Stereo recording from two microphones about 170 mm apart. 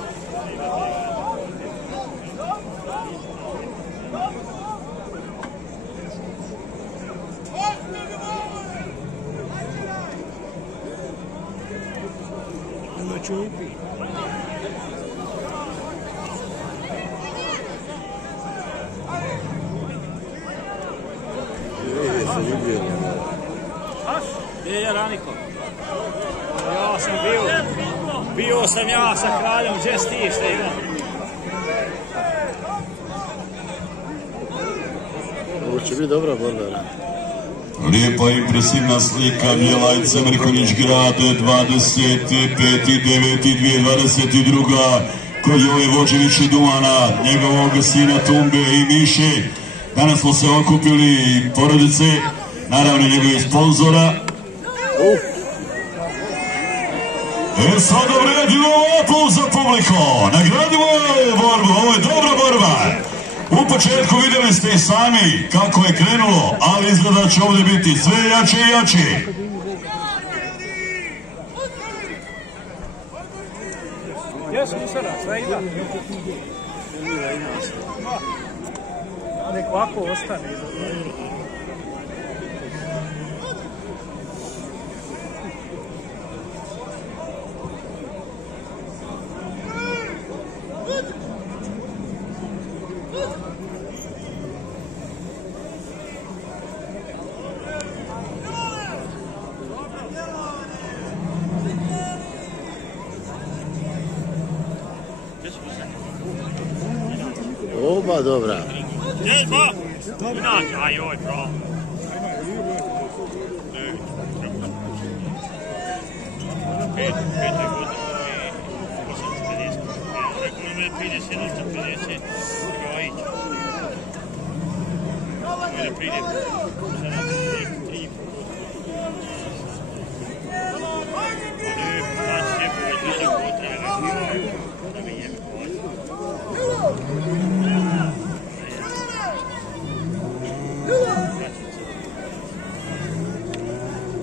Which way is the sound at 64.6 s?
Centre (ahead or behind).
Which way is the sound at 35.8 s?
5° right (ahead or behind).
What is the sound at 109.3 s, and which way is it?
Speech, 50° right (ahead or behind).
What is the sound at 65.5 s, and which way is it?
A man's voice, 45° left (ahead or behind).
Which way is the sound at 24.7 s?
50° right (ahead or behind).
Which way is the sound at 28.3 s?
55° right (ahead or behind).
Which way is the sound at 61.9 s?
40° left (ahead or behind).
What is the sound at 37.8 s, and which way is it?
A man's voice, 5° left (ahead or behind).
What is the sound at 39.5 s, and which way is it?
A man's voice, 50° left (ahead or behind).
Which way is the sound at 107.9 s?
5° right (ahead or behind).